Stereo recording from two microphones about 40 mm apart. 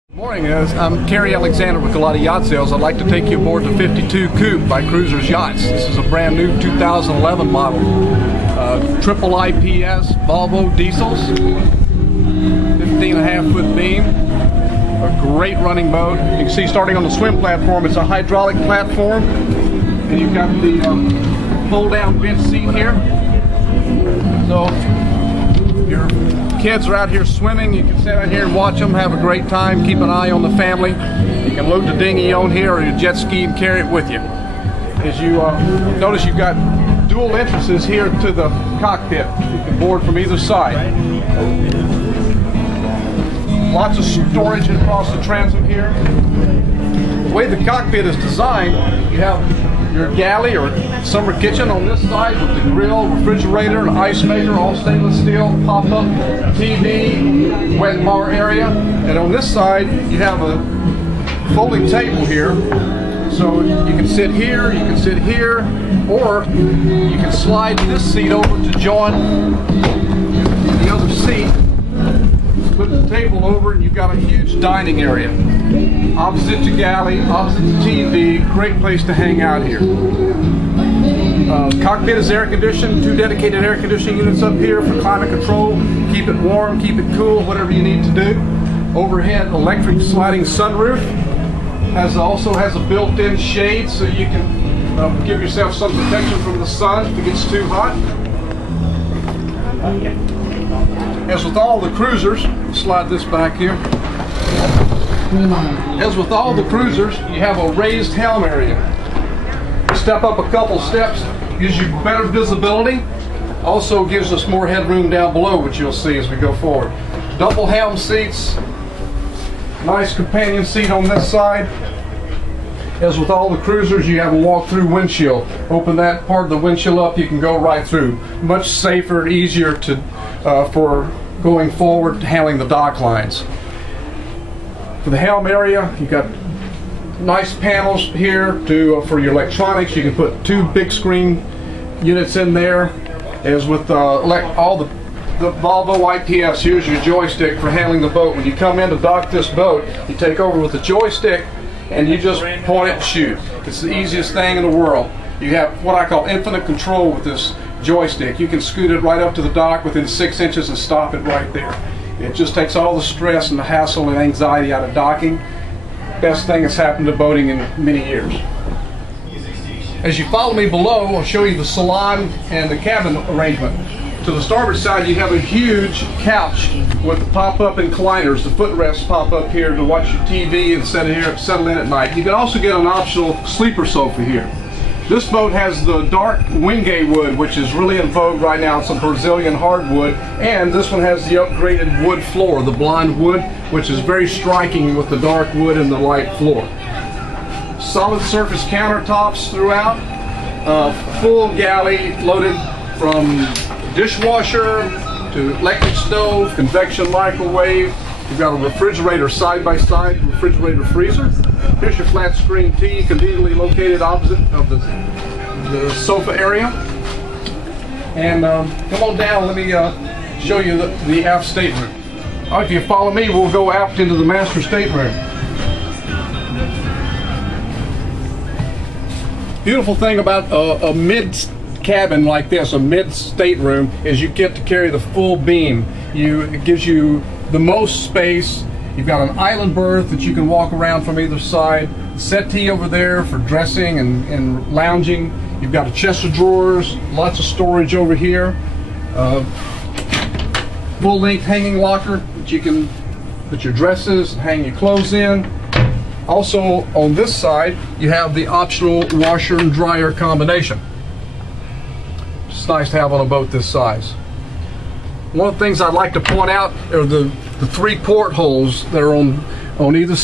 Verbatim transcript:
Good morning, I'm Kerry Alexander with Galati Yacht Sales. I'd like to take you aboard the fifty-two Coupe by Cruisers Yachts. This is a brand new two thousand eleven model. Uh, triple I P S Volvo diesels, fifteen and a half foot beam, a great running boat. You can see starting on the swim platform, it's a hydraulic platform, and you've got the um, fold down bench seat here. So your kids are out here swimming, you can sit out here and watch them, have a great time, keep an eye on the family. You can load the dinghy on here or your jet ski and carry it with you. As you uh, notice, you've got dual entrances here to the cockpit. You can board from either side. Lots of storage across the transom here. The way the cockpit is designed, you have your galley or summer kitchen on this side with the grill, refrigerator, and ice maker, all stainless steel, pop-up T V, wet bar area. And on this side, you have a folding table here. So you can sit here, you can sit here, or you can slide this seat over to join the other seat. Flip the table over and you've got a huge dining area. Opposite to galley, opposite to T V, great place to hang out here. Uh, cockpit is air conditioned, two dedicated air conditioning units up here for climate control. Keep it warm, keep it cool, whatever you need to do. Overhead electric sliding sunroof. Has also has a built-in shade so you can uh, give yourself some protection from the sun if it gets too hot. As with all the cruisers, slide this back here. As with all the cruisers, you have a raised helm area. Step up a couple steps, gives you better visibility. Also gives us more headroom down below, which you'll see as we go forward. Double helm seats. Nice companion seat on this side. As with all the cruisers, you have a walk-through windshield. Open that part of the windshield up, you can go right through. Much safer and easier to uh, for going forward, handling the dock lines. For the helm area, you've got nice panels here to uh, for your electronics. You can put two big screen units in there. As with uh, all the the Volvo I P S, here's your joystick for handling the boat. When you come in to dock this boat, you take over with the joystick and you just point it and shoot. It's the easiest thing in the world. You have what I call infinite control with this joystick. You can scoot it right up to the dock within six inches and stop it right there. It just takes all the stress and the hassle and anxiety out of docking. Best thing that's happened to boating in many years. As you follow me below, I'll show you the salon and the cabin arrangement. To the starboard side, you have a huge couch with the pop-up incliners. The footrests pop up here to watch your T V and set it here, settle in at night. You can also get an optional sleeper sofa here. This boat has the dark Wingate wood, which is really in vogue right now. It's a Brazilian hardwood, and this one has the upgraded wood floor, the blonde wood, which is very striking with the dark wood and the light floor. Solid surface countertops throughout. Uh, full galley loaded from dishwasher to electric stove, convection microwave. You've got a refrigerator side by side, refrigerator freezer. Here's your flat screen T V, conveniently located opposite of the, the sofa area. And um, come on down, let me uh, show you the, the aft stateroom. All right, if you follow me, we'll go aft into the master stateroom. Beautiful thing about a, a mid cabin like this, a mid stateroom, is you get to carry the full beam. You, it gives you the most space. You've got an island berth that you can walk around from either side. Settee over there for dressing and, and lounging. You've got a chest of drawers, lots of storage over here. Uh, full-length hanging locker that you can put your dresses and hang your clothes in. Also on this side, you have the optional washer and dryer combination. It's nice to have on a boat this size. One of the things I'd like to point out are the, the three portholes that are on, on either side.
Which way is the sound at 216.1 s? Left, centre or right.
Left.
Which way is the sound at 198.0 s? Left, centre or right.
Centre.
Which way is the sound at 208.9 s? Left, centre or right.
Centre.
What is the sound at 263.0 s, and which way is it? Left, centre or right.
Speech, centre.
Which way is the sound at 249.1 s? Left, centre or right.
Centre.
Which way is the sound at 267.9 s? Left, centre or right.
Centre.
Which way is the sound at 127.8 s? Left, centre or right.
Right.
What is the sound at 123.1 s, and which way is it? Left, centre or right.
Speech, right.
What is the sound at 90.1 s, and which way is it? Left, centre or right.
Speech, right.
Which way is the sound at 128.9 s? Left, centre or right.
Right.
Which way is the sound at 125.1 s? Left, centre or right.
Centre.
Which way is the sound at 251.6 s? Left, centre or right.
Centre.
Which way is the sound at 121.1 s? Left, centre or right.
Centre.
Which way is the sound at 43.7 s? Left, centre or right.
Centre.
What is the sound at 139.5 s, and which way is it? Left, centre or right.
Speech, left.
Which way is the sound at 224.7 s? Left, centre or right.
Centre.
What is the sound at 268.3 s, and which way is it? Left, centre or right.
Speech, right.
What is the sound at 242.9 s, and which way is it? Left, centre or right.
A man's voice, left.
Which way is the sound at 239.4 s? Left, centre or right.
Left.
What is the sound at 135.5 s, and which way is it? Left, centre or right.
Speech, left.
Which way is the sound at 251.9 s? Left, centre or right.
Centre.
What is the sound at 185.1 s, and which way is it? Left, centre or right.
A man's voice, centre.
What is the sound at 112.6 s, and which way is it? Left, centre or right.
Speech, centre.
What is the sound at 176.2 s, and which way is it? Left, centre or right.
Speech, left.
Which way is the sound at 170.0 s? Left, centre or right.
Centre.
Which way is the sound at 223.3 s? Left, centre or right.
Right.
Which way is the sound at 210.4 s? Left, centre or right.
Centre.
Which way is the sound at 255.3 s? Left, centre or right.
Centre.